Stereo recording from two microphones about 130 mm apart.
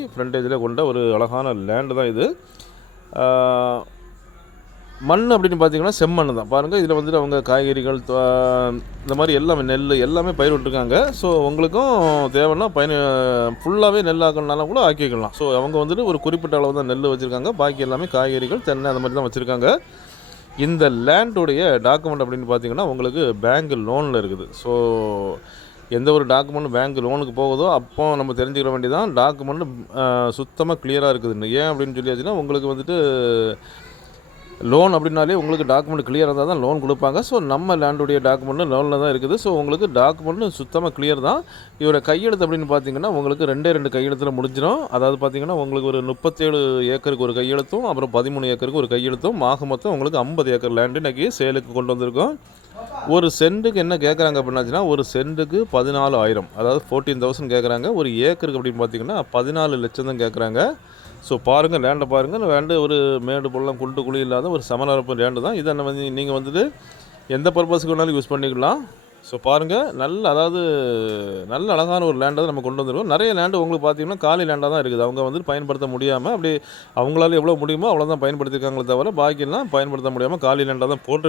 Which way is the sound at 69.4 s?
50° left (ahead or behind).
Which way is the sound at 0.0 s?
30° left (ahead or behind).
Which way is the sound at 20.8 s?
45° left (ahead or behind).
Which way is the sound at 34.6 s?
40° left (ahead or behind).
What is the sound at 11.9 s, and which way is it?
Speech, 35° left (ahead or behind).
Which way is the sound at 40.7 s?
40° left (ahead or behind).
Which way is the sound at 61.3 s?
55° left (ahead or behind).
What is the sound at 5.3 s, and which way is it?
A man's voice, 40° left (ahead or behind).